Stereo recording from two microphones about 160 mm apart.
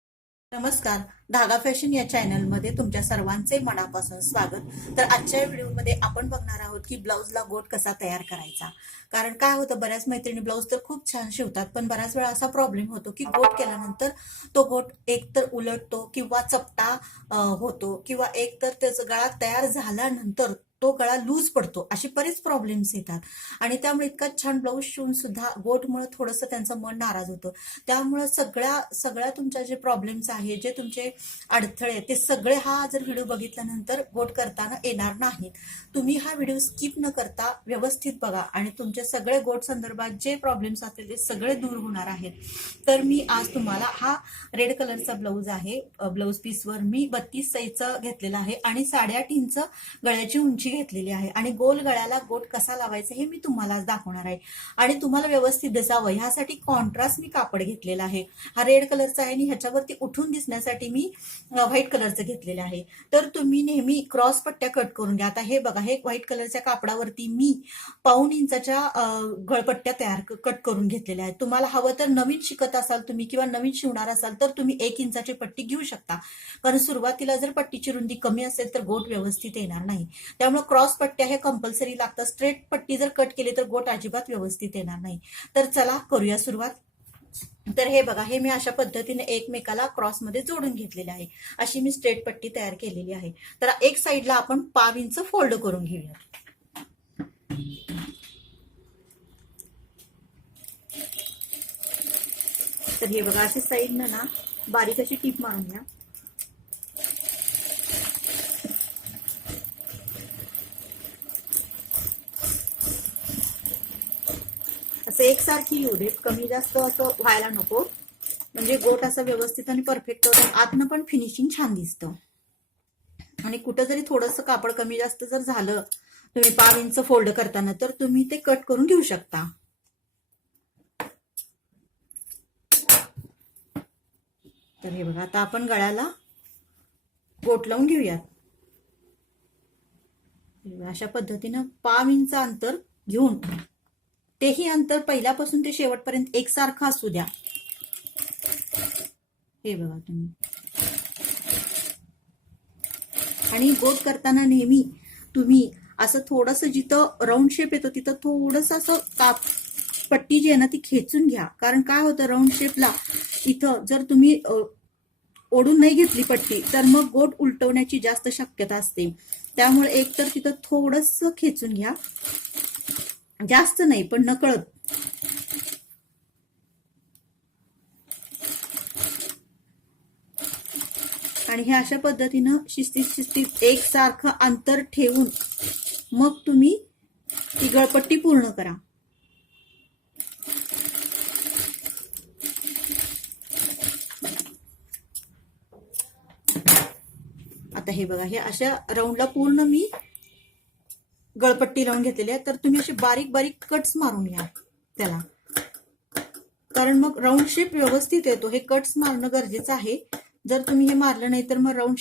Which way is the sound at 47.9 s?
50° left (ahead or behind).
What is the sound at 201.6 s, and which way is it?
Speech, 40° left (ahead or behind).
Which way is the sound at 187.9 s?
55° left (ahead or behind).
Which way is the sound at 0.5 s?
55° left (ahead or behind).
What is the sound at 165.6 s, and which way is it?
Speech, 60° left (ahead or behind).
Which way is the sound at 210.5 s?
50° left (ahead or behind).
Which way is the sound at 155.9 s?
60° left (ahead or behind).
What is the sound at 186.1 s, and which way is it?
Speech, 55° left (ahead or behind).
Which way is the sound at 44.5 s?
35° left (ahead or behind).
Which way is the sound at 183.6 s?
65° left (ahead or behind).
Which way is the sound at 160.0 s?
60° left (ahead or behind).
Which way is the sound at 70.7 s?
40° left (ahead or behind).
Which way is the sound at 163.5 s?
60° left (ahead or behind).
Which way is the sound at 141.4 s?
45° left (ahead or behind).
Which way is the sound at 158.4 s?
65° left (ahead or behind).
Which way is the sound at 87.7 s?
40° left (ahead or behind).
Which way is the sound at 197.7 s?
50° left (ahead or behind).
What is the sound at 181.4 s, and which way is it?
Speech, 60° left (ahead or behind).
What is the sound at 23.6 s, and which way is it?
Speech, 50° left (ahead or behind).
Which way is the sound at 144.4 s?
45° left (ahead or behind).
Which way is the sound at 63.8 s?
40° left (ahead or behind).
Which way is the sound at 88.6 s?
35° left (ahead or behind).